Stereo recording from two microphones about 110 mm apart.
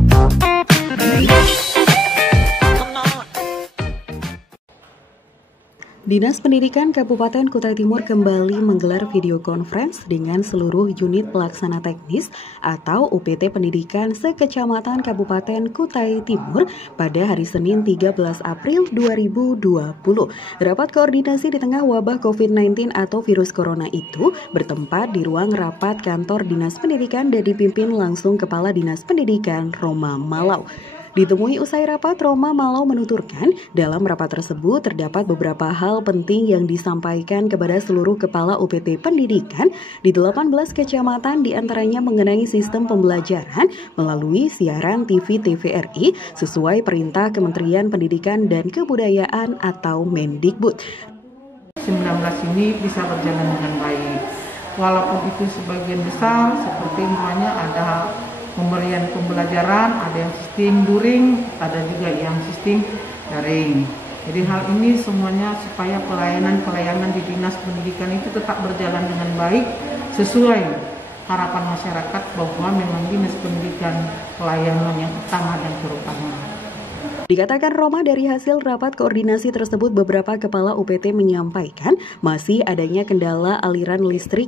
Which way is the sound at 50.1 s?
50° left (ahead or behind).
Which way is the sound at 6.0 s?
90° left.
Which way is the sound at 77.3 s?
50° left (ahead or behind).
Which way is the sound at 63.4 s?
15° left (ahead or behind).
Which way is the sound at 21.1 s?
45° left (ahead or behind).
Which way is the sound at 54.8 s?
15° left (ahead or behind).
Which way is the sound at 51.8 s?
15° left (ahead or behind).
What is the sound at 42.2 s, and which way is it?
A woman's voice, 50° left (ahead or behind).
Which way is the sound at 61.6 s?
15° left (ahead or behind).